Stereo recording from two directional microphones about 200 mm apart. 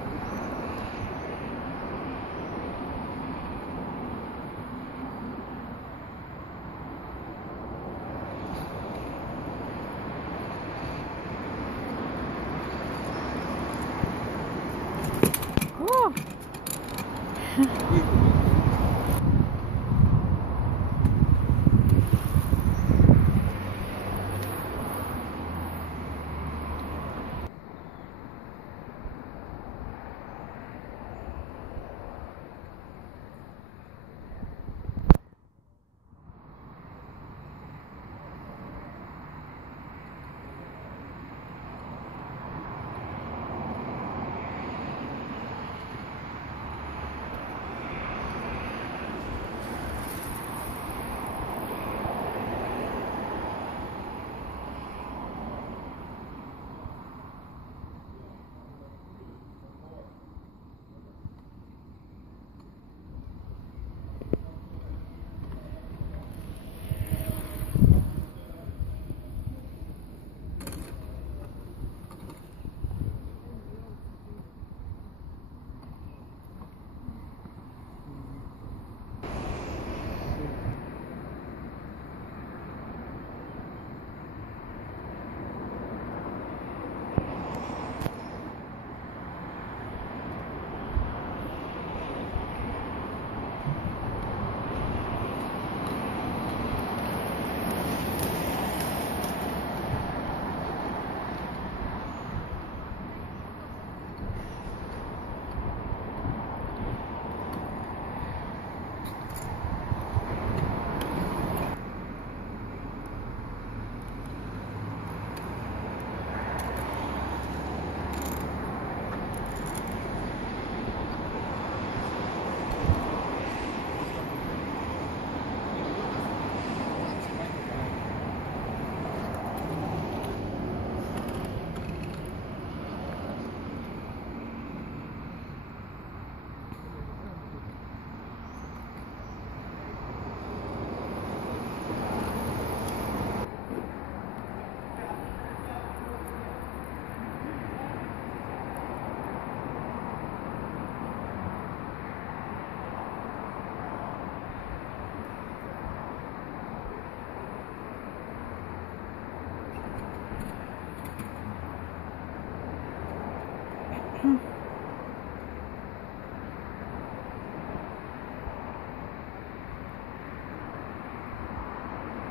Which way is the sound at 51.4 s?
40° right (ahead or behind).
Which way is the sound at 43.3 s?
35° right (ahead or behind).